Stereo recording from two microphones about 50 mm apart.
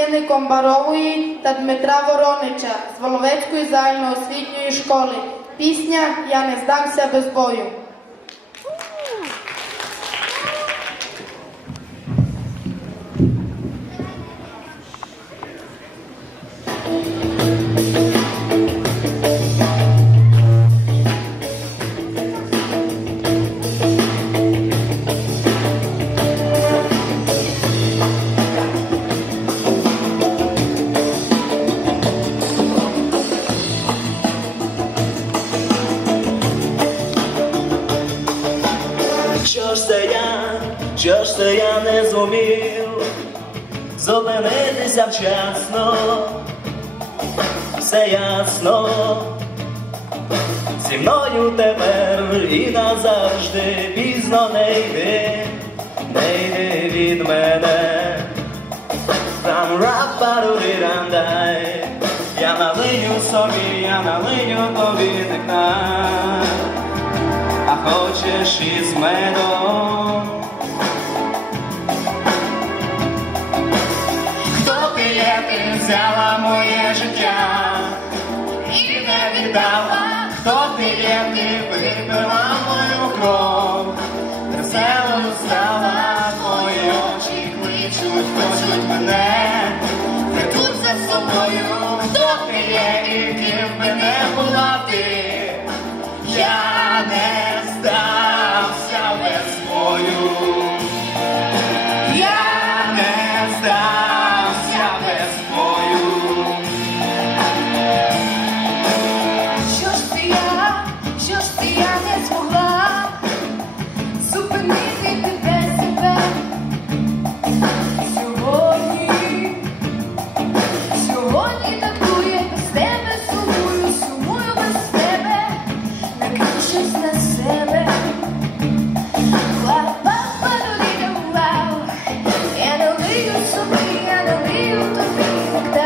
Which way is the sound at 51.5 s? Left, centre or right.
Left.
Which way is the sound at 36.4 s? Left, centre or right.
Left.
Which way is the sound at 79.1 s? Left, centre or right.
Left.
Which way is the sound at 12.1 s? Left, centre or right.
Left.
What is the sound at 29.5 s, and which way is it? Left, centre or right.
Music, right.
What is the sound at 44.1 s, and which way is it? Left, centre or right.
Music, left.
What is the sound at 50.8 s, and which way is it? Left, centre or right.
Speech, left.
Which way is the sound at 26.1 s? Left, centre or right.
Right.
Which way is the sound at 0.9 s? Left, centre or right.
Right.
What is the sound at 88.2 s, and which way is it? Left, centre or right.
Music, left.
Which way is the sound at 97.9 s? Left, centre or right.
Left.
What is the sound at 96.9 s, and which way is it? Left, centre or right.
Music, left.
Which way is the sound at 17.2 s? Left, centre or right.
Right.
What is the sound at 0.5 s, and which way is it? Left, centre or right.
A woman's voice, right.